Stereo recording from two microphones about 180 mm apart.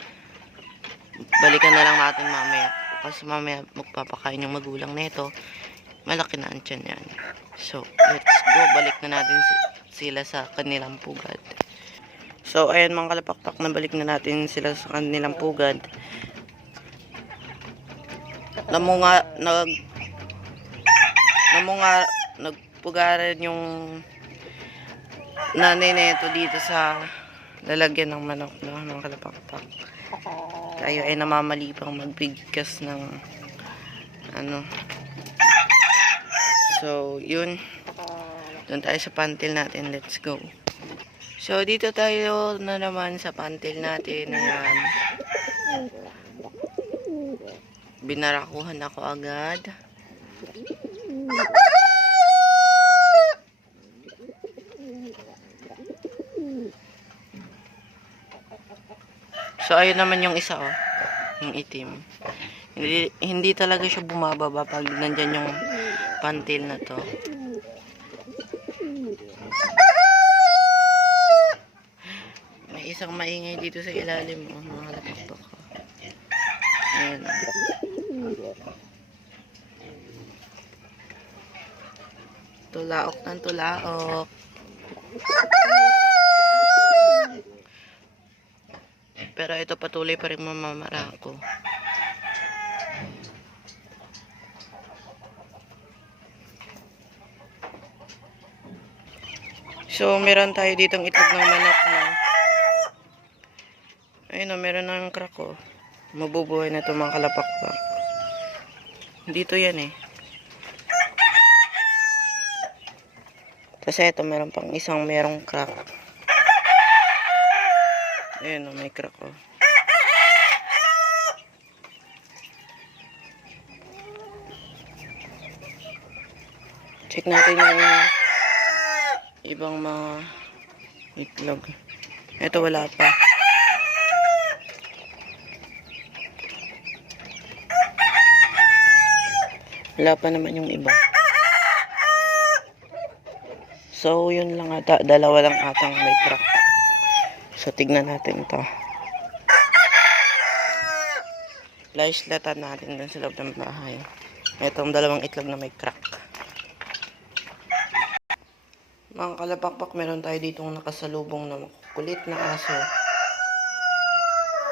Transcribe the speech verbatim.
Balikan na lang natin mamaya. Kasi mamaya magpapakain yung magulang nito. Malaki na ang tiyan yan. So, let's go. Balik na natin sila sa kanilang pugad. So, ayan mga kalapakpak, nabalik na natin sila sa kanilang pugad. Namunga, nag, namunga, nagpugaran yung nanay nito dito sa lalagyan ng manok na mga kalapakpak. Tayo ay namamali pang magbigkas ng ano. So, yun. Doon tayo sa pantil natin. Let's go. So, dito tayo na naman sa pantil natin. Ayan. Binarakuhan ako agad. So, ayun naman yung isa, oh. Yung itim. Hindi, hindi talaga siya bumababa pag nandyan yung pantil na to. May isang maingay dito sa ilalim, oh, mga kalapakpak ko. Ayan, oh. Tulaok ng tulaok. Pero ito patuloy pa rin mamamarako. So, meron tayo ditong itlog ng manok na. Ayun o, meron ng krako. Mabubuhay na ito mga kalapakpak. Dito yan eh. Kasi ito, meron pang isang merong crack. Ayan o, may crack o. Check natin yung ibang mga itlog. Ito wala pa. Wala pa naman yung iba. So, yun lang ata. Dalawa lang atang may crack. So, tignan natin ito. Flashlightan natin dun sa loob ng bahay. Itong dalawang itlog na may crack. Mga kalapakpak, meron tayo ditong nakasalubong na makukulit na aso.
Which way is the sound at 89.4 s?
5° right (ahead or behind).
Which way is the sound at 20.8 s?
45° right (ahead or behind).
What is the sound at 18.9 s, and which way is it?
Speech, centre (ahead or behind).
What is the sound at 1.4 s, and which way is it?
Speech, centre (ahead or behind).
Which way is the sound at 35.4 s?
45° right (ahead or behind).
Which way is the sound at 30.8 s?
15° right (ahead or behind).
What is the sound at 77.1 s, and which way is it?
Speech, 5° right (ahead or behind).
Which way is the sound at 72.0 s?
10° right (ahead or behind).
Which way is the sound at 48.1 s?
Centre (ahead or behind).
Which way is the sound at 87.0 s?
5° right (ahead or behind).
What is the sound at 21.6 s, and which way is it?
Speech, 5° right (ahead or behind).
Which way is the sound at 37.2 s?
5° right (ahead or behind).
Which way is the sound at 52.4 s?
20° right (ahead or behind).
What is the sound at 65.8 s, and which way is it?
Speech, centre (ahead or behind).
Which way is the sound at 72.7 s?
Centre (ahead or behind).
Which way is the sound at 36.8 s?
10° right (ahead or behind).